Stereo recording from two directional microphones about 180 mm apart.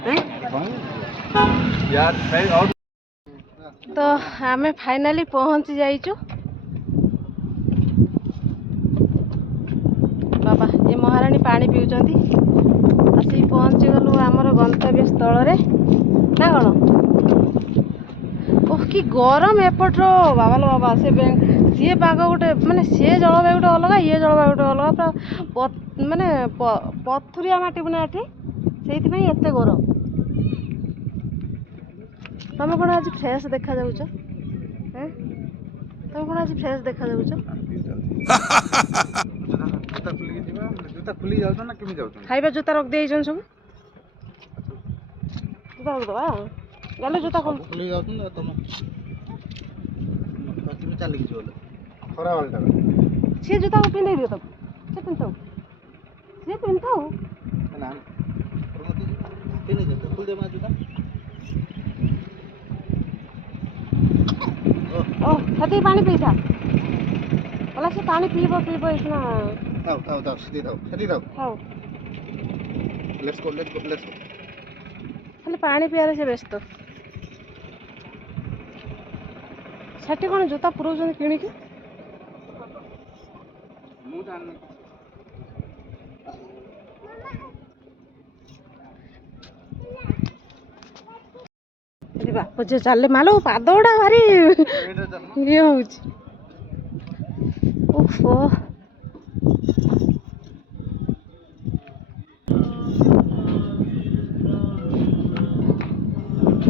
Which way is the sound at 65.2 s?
5° right (ahead or behind).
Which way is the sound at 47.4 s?
25° right (ahead or behind).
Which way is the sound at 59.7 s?
25° right (ahead or behind).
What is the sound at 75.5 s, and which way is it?
A woman's voice, 20° left (ahead or behind).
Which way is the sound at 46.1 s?
Centre (ahead or behind).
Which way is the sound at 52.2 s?
20° left (ahead or behind).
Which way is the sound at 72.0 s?
35° right (ahead or behind).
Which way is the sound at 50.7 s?
20° right (ahead or behind).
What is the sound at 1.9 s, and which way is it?
Speech, 15° left (ahead or behind).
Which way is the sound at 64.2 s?
25° right (ahead or behind).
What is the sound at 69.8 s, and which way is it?
Speech, 45° right (ahead or behind).